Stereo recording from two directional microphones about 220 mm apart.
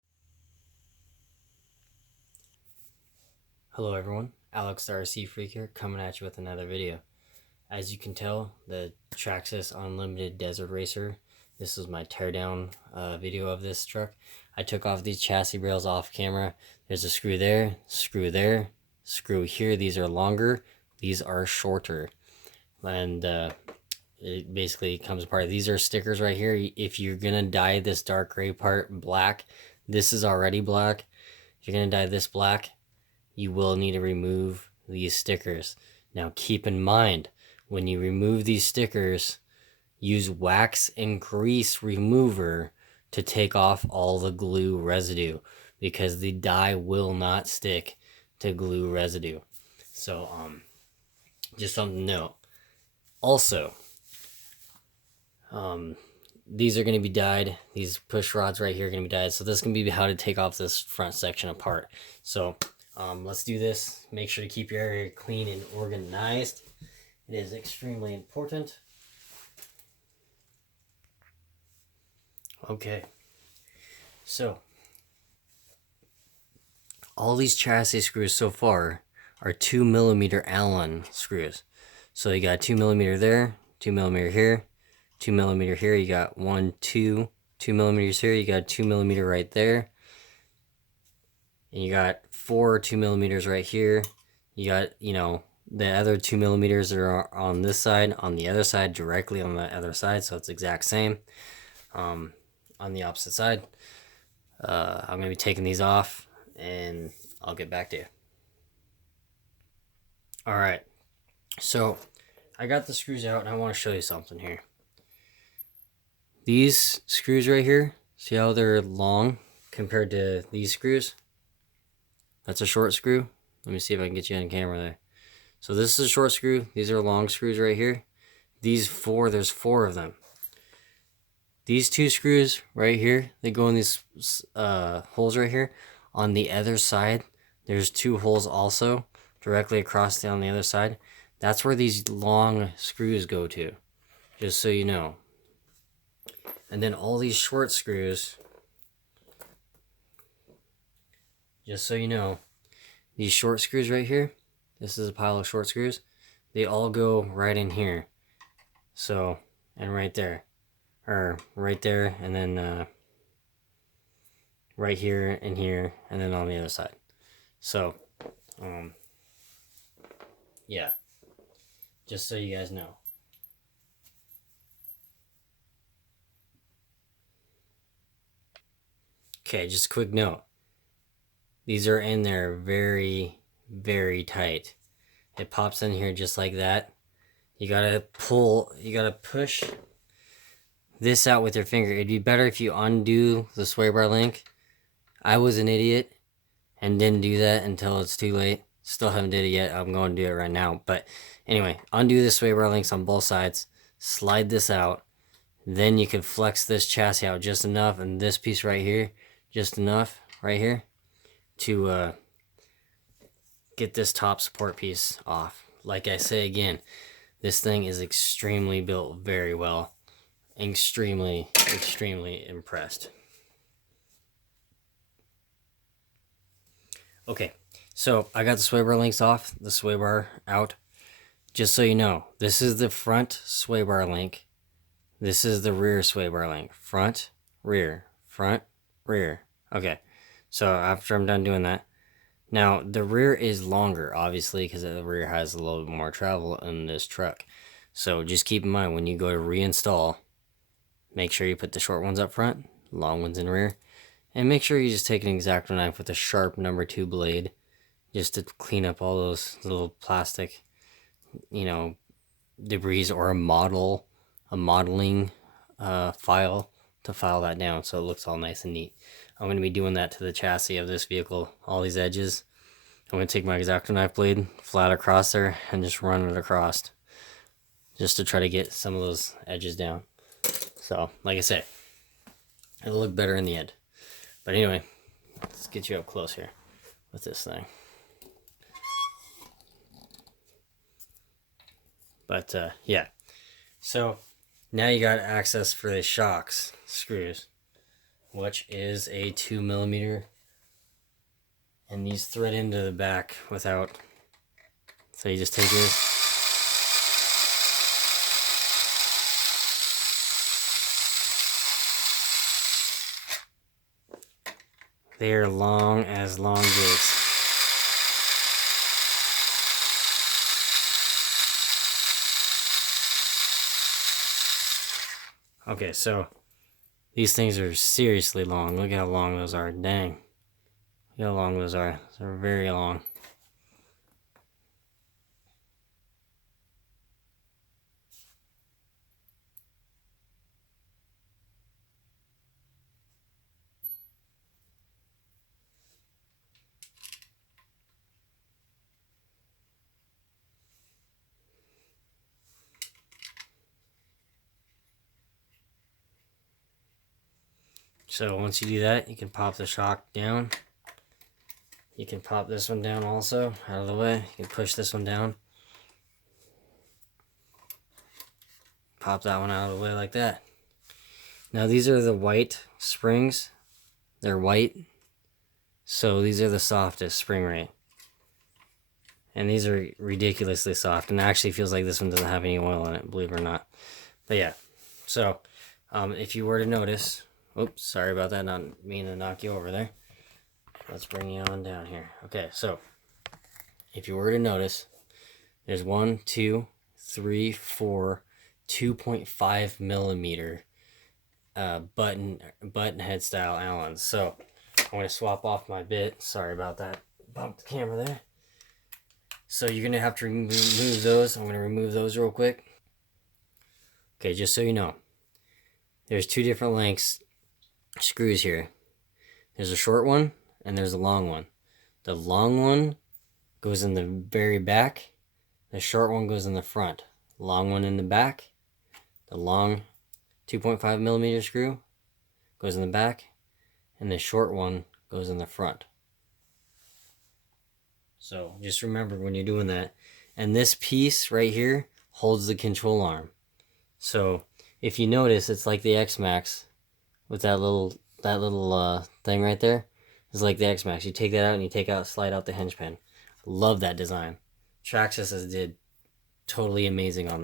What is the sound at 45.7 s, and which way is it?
Speech, 30° right (ahead or behind).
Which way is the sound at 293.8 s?
50° right (ahead or behind).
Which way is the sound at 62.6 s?
35° right (ahead or behind).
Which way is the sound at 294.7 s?
55° right (ahead or behind).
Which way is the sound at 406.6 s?
Centre (ahead or behind).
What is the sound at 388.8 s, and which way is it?
Speech, 40° right (ahead or behind).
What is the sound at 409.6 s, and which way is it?
Speech, 45° right (ahead or behind).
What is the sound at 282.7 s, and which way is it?
Speech, 50° right (ahead or behind).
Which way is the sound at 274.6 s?
50° right (ahead or behind).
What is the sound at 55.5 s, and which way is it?
Speech, 20° right (ahead or behind).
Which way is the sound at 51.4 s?
30° right (ahead or behind).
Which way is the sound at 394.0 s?
35° right (ahead or behind).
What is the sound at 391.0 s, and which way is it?
Speech, 25° right (ahead or behind).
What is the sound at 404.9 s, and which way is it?
Speech, 35° right (ahead or behind).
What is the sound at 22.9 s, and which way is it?
Speech, 30° right (ahead or behind).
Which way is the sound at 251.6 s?
50° right (ahead or behind).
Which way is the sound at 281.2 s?
45° right (ahead or behind).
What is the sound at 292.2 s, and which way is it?
Speech, 40° right (ahead or behind).